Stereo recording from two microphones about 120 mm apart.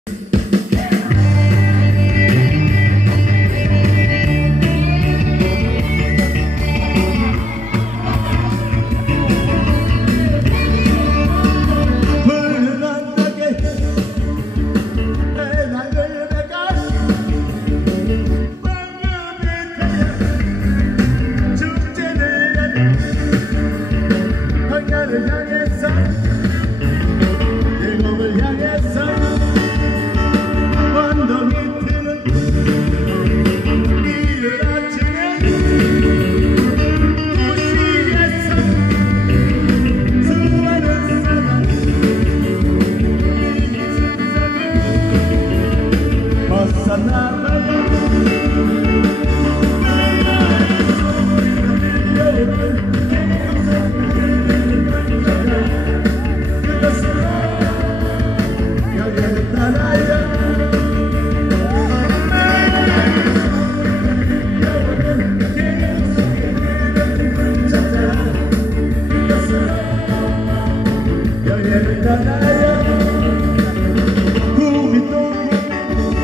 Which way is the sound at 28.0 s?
40° right (ahead or behind).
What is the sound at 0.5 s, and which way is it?
Music, 70° right (ahead or behind).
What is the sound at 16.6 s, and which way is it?
Music, 35° right (ahead or behind).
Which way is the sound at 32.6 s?
65° right (ahead or behind).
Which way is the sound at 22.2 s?
25° right (ahead or behind).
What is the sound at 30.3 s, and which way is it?
Music, 55° right (ahead or behind).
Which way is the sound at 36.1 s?
50° right (ahead or behind).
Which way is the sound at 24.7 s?
20° right (ahead or behind).